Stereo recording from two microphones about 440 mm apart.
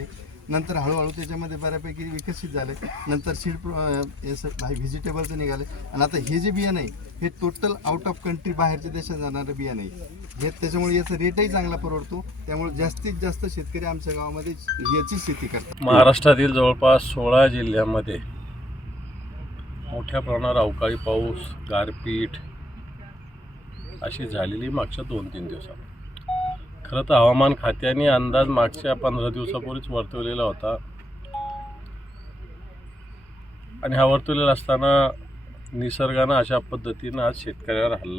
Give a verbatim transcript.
नंतर हळूहळू त्याच्यामध्ये बऱ्यापैकी विकसित झाले, नंतर सीड व्हेजिटेबलचं निघाले आणि आता हे जे बियाणं आहे हे टोटल आउट ऑफ कंट्री बाहेरच्या देशात जाणारं बियाणं आहे हे, त्याच्यामुळे याचा रेटही चांगला परवडतो, त्यामुळे जास्तीत जास्त शेतकरी आमच्या गावामध्ये याची शेती करतात. महाराष्ट्रातील जवळपास सोळा जिल्ह्यामध्ये मोठ्या प्रमाणावर अवकाळी पाऊस, गारपीट अशी झालेली मागच्या दोन तीन दिवसात. खरं तर हवामान खात्याने अंदाज मागच्या पंधरा दिवसापूर्वीच वर्तवलेला होता आणि हा वर्तवलेला असताना निसर्गानं अशा पद्धतीनं आज शेतकऱ्यावर हल्ला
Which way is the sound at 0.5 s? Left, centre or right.
Right.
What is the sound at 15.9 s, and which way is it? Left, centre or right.
Speech, centre.